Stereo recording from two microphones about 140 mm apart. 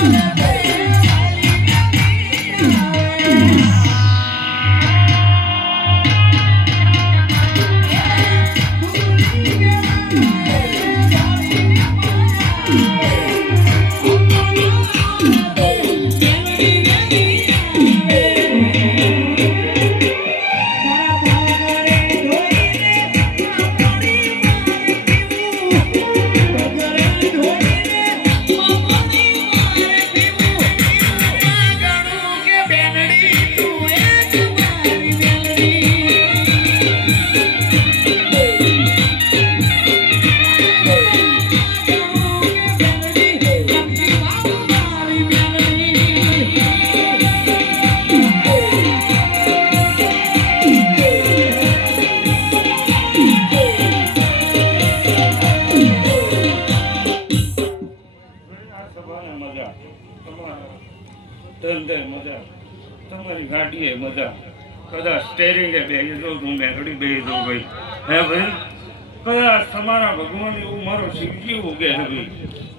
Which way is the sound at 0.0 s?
90° right.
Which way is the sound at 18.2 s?
50° right (ahead or behind).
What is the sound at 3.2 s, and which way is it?
Music, 90° right.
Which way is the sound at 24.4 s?
70° right (ahead or behind).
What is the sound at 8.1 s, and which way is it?
Music, 90° right.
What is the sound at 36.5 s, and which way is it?
Music, 40° right (ahead or behind).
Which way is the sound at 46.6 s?
45° right (ahead or behind).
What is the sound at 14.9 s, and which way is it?
Music, 60° right (ahead or behind).